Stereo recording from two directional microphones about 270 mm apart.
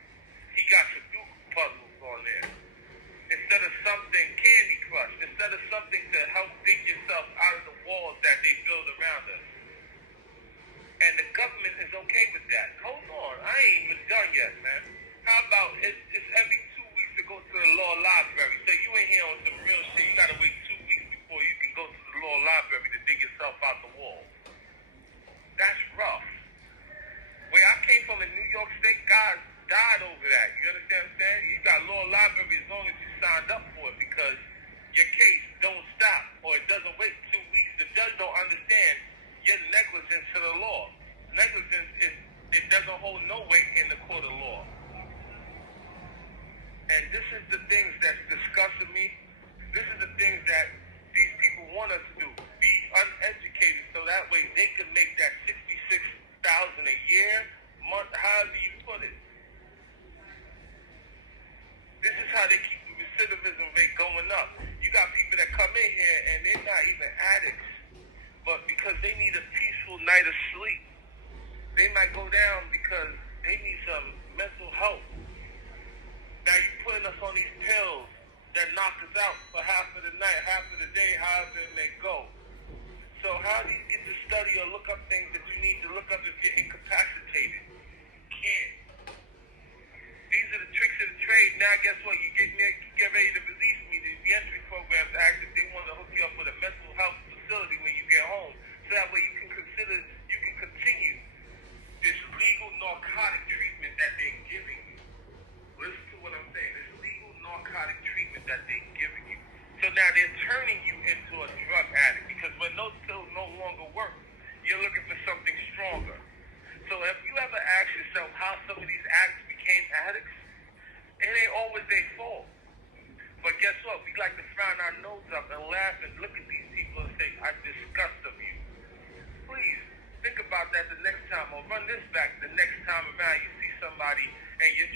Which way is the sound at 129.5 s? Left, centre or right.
Centre.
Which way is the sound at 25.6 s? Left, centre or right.
Centre.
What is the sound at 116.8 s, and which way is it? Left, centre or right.
Radio, centre.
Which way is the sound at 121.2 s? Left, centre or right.
Centre.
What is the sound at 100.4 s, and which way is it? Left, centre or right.
Telephone, centre.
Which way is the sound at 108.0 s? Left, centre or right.
Centre.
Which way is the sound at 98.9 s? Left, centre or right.
Centre.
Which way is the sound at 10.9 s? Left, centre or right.
Centre.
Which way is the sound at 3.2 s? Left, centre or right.
Centre.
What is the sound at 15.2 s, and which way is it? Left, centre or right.
Telephone, centre.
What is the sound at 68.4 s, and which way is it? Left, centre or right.
Radio, centre.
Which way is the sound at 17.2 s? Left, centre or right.
Centre.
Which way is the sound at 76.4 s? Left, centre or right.
Centre.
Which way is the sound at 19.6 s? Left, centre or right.
Centre.